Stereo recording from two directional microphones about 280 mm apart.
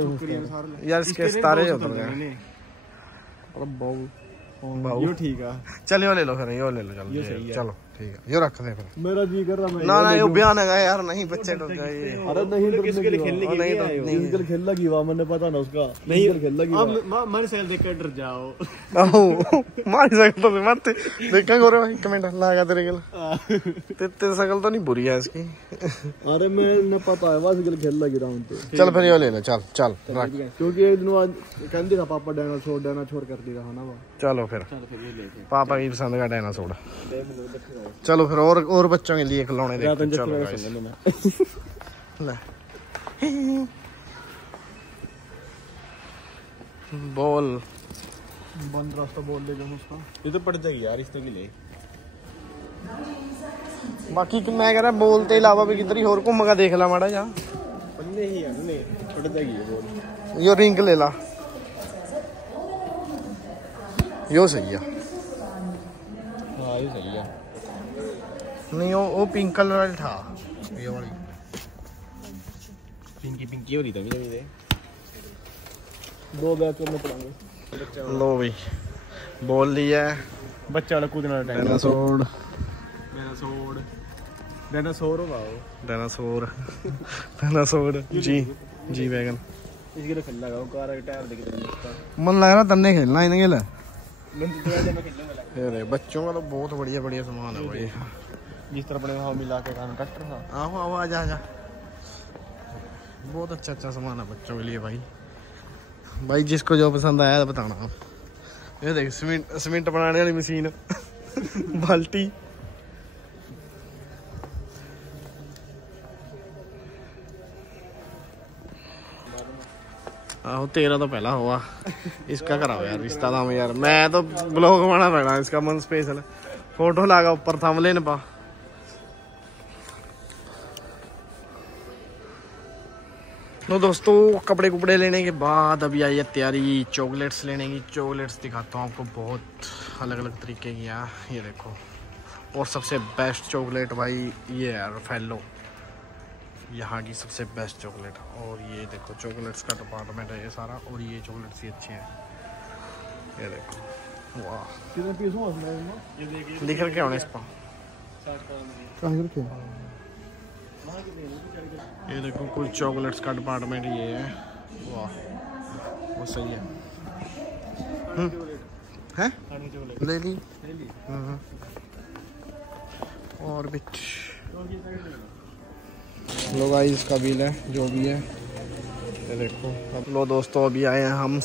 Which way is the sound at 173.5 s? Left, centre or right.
Centre.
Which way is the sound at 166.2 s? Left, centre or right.
Centre.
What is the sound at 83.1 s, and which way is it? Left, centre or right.
Speech, left.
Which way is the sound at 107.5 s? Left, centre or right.
Centre.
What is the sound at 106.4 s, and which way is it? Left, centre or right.
A man's voice, centre.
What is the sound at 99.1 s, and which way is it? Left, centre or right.
Speech, right.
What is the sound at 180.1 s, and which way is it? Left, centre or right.
Speech, centre.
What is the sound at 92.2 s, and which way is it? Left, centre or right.
Speech, centre.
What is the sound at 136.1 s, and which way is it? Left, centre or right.
Speech, centre.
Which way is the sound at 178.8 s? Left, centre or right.
Centre.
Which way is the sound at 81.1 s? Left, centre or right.
Centre.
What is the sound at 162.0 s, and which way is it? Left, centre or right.
A man's voice, centre.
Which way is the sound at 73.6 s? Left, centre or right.
Left.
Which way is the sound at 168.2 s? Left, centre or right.
Centre.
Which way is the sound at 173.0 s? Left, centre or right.
Centre.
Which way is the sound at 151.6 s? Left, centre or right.
Centre.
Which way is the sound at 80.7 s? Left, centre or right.
Centre.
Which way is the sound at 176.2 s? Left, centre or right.
Centre.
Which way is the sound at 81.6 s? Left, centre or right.
Centre.